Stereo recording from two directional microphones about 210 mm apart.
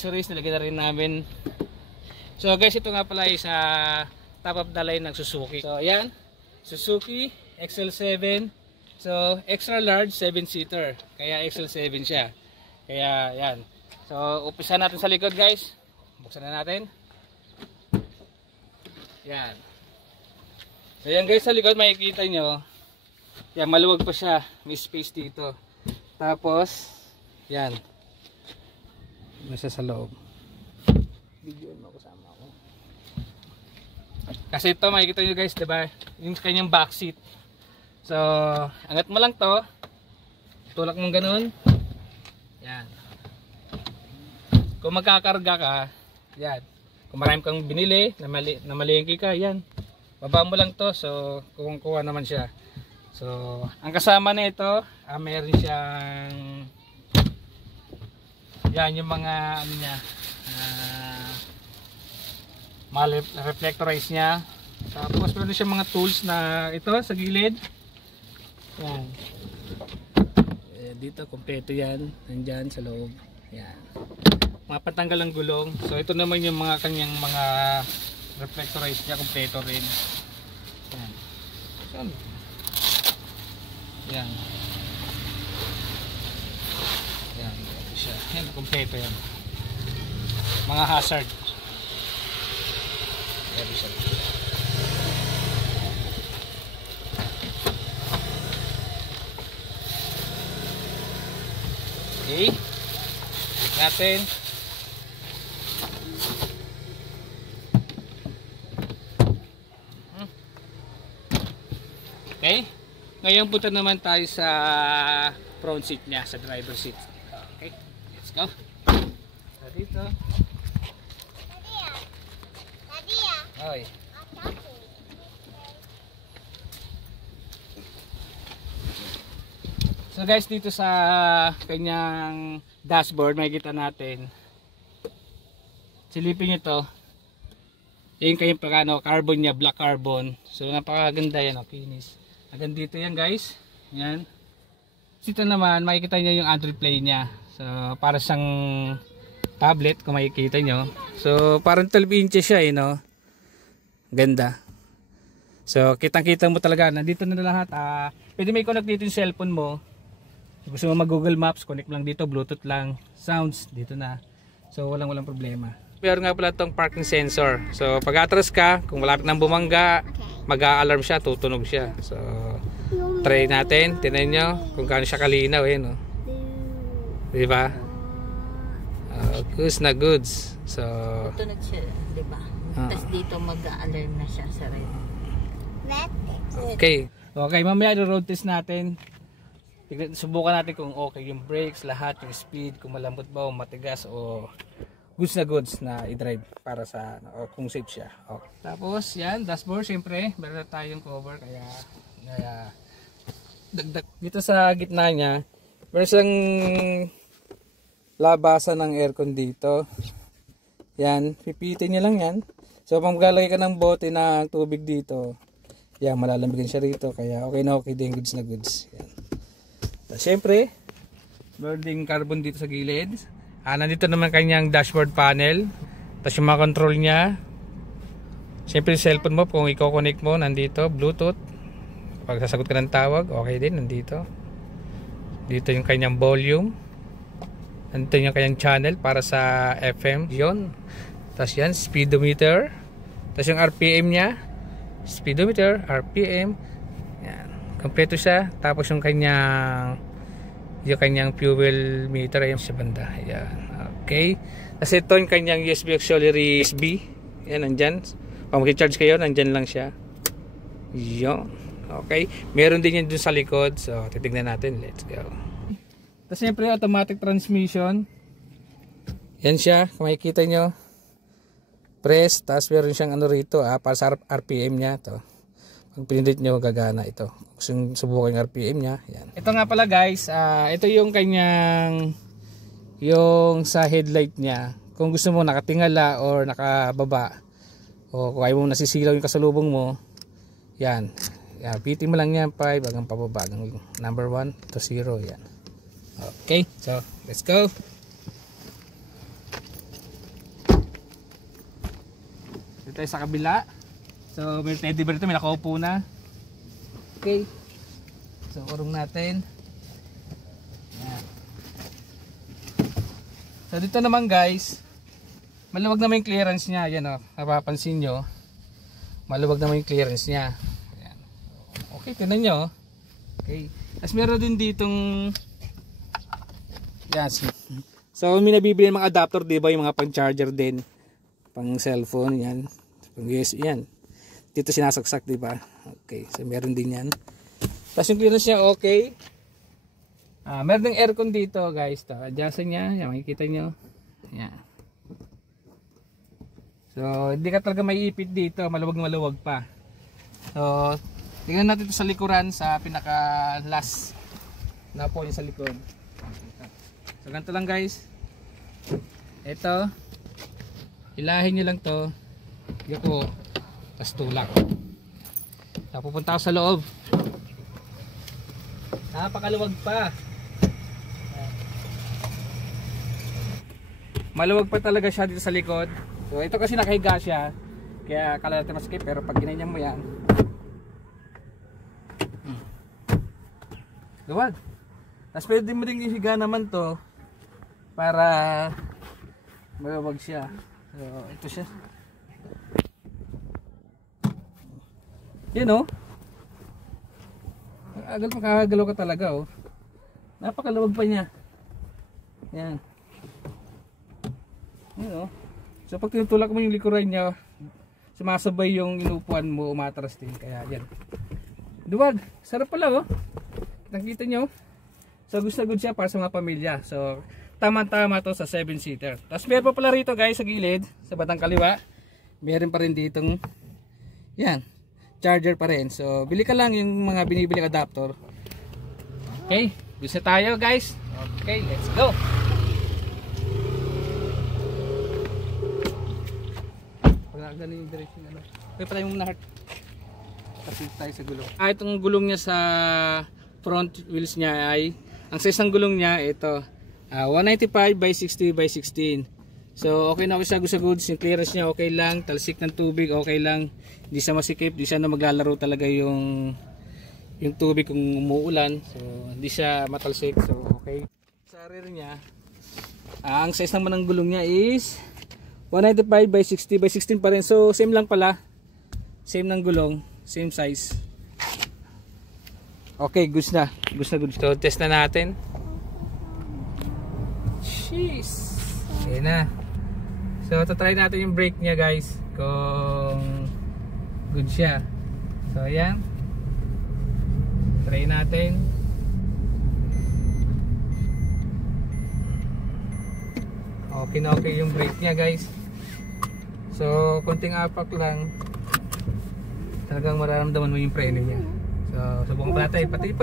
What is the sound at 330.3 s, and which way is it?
Speech, 5° right (ahead or behind).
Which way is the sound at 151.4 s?
60° right (ahead or behind).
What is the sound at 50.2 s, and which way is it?
Speech, 5° right (ahead or behind).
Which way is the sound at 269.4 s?
45° right (ahead or behind).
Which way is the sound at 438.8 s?
25° left (ahead or behind).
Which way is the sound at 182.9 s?
60° right (ahead or behind).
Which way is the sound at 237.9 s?
5° right (ahead or behind).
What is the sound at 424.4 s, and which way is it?
Speech, 55° left (ahead or behind).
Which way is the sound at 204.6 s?
35° right (ahead or behind).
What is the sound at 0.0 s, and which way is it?
Speech, 15° right (ahead or behind).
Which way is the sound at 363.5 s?
30° left (ahead or behind).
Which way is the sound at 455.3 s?
45° left (ahead or behind).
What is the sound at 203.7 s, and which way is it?
Speech, 20° right (ahead or behind).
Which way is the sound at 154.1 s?
60° right (ahead or behind).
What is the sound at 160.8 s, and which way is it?
Speech, 15° right (ahead or behind).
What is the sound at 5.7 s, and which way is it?
Speech, 20° right (ahead or behind).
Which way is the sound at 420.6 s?
35° left (ahead or behind).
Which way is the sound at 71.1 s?
55° left (ahead or behind).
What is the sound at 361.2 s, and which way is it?
Speech, 50° left (ahead or behind).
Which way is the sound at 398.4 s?
15° left (ahead or behind).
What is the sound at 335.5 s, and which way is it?
Speech, centre (ahead or behind).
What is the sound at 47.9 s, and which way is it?
Speech, 10° right (ahead or behind).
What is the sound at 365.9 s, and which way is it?
Speech, 30° left (ahead or behind).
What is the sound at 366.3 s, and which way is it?
Speech, 20° left (ahead or behind).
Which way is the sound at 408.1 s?
10° left (ahead or behind).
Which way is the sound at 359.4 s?
15° left (ahead or behind).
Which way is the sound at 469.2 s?
40° right (ahead or behind).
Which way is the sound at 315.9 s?
Centre (ahead or behind).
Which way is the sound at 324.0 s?
40° left (ahead or behind).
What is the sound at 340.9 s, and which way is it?
Speech, 25° right (ahead or behind).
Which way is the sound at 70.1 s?
10° right (ahead or behind).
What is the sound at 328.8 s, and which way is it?
Speech, 10° right (ahead or behind).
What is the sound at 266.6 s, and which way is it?
Speech, 30° left (ahead or behind).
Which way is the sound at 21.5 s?
30° right (ahead or behind).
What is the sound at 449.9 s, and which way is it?
Speech, 40° left (ahead or behind).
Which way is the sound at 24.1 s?
15° right (ahead or behind).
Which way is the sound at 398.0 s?
20° left (ahead or behind).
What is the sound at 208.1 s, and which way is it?
Speech, 15° right (ahead or behind).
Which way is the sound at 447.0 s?
50° left (ahead or behind).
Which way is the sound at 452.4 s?
50° left (ahead or behind).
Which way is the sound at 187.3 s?
25° right (ahead or behind).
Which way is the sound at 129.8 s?
10° right (ahead or behind).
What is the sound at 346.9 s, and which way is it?
Speech, 15° right (ahead or behind).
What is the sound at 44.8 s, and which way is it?
Speech, 5° right (ahead or behind).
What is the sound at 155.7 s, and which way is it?
Speech, 55° right (ahead or behind).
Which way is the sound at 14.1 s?
15° right (ahead or behind).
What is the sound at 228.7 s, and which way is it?
Speech, 5° right (ahead or behind).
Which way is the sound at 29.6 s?
10° right (ahead or behind).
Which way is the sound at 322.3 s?
20° right (ahead or behind).